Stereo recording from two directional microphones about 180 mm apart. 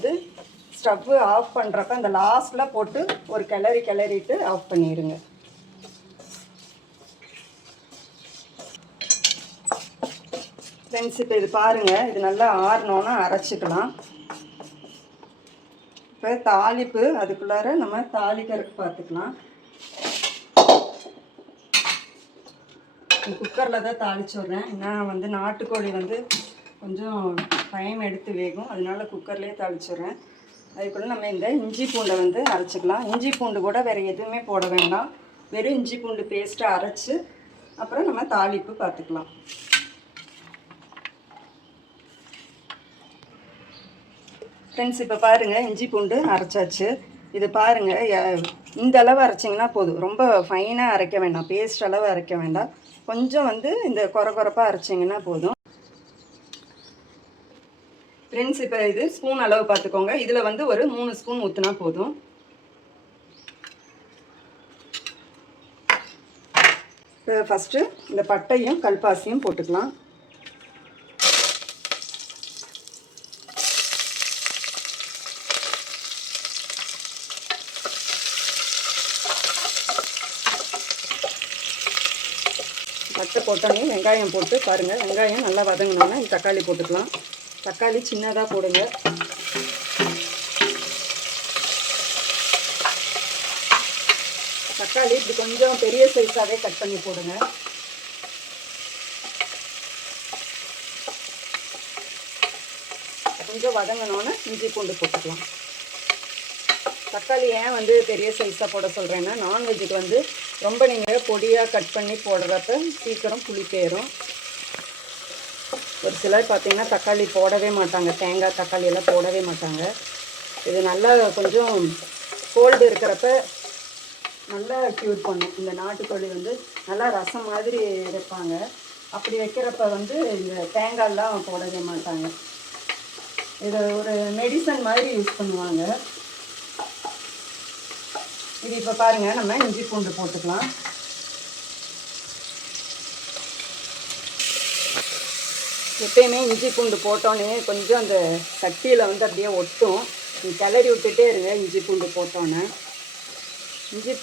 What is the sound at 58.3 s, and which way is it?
Speech, centre (ahead or behind).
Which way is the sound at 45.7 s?
25° right (ahead or behind).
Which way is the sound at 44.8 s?
10° right (ahead or behind).